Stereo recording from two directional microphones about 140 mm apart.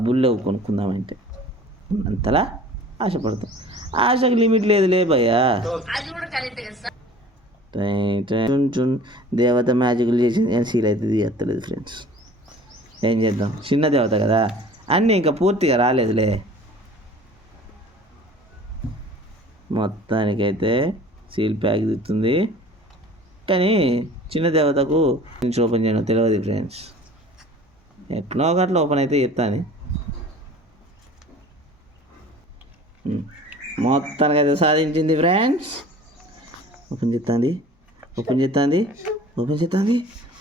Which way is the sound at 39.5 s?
35° right (ahead or behind).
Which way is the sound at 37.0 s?
35° right (ahead or behind).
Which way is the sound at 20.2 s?
35° right (ahead or behind).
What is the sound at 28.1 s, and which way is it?
Speech, 50° right (ahead or behind).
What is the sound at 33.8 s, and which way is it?
Speech, 45° right (ahead or behind).